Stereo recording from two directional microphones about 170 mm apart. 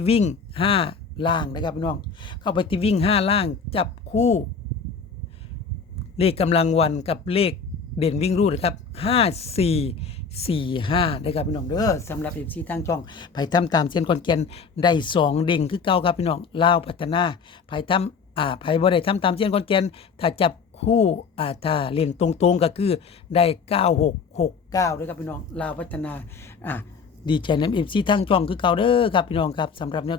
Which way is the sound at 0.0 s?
35° left (ahead or behind).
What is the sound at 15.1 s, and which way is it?
Speech, 30° left (ahead or behind).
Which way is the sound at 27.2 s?
30° left (ahead or behind).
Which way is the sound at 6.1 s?
35° left (ahead or behind).